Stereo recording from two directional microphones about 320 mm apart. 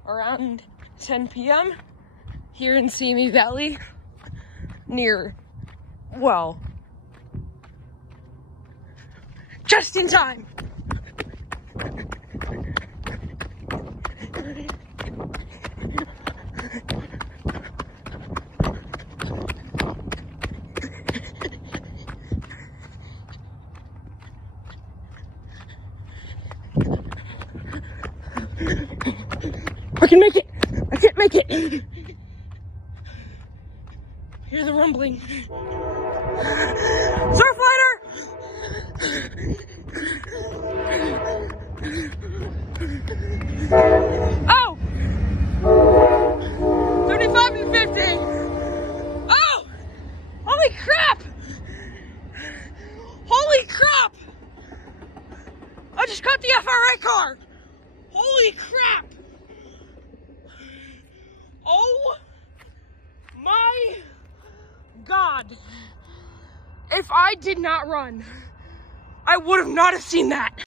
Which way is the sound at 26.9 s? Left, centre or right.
Centre.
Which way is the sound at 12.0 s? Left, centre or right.
Centre.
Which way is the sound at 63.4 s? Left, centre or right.
Left.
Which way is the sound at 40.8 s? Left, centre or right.
Centre.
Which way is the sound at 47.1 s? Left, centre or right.
Centre.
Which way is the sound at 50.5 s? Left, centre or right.
Centre.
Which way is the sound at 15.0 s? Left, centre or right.
Centre.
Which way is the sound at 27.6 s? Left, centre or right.
Centre.